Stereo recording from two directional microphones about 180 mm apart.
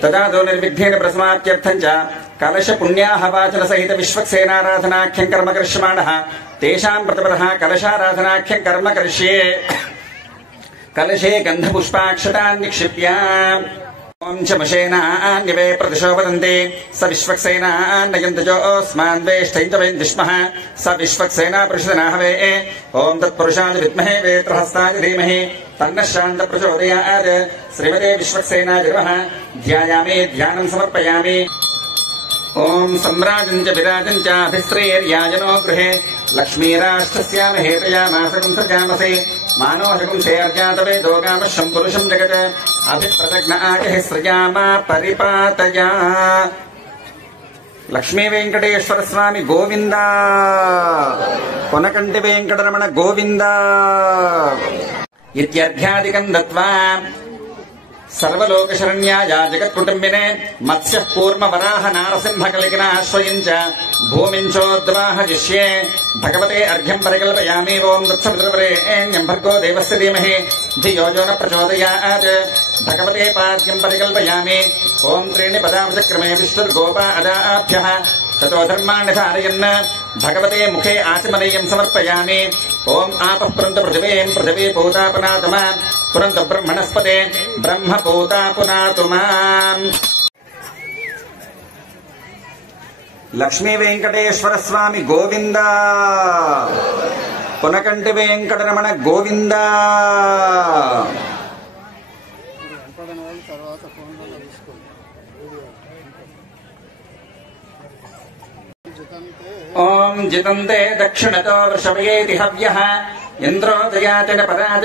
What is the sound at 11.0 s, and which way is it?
Speech, centre (ahead or behind).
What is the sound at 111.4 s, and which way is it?
Speech, 50° right (ahead or behind).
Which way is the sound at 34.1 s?
Centre (ahead or behind).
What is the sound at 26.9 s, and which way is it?
Speech, 55° right (ahead or behind).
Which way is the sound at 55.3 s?
Centre (ahead or behind).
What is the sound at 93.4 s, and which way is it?
Speech, 15° right (ahead or behind).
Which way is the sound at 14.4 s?
Centre (ahead or behind).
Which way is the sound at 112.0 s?
5° left (ahead or behind).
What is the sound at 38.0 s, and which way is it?
Music, 45° right (ahead or behind).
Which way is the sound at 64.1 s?
Centre (ahead or behind).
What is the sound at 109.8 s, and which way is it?
Speech, 50° right (ahead or behind).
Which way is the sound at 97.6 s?
25° right (ahead or behind).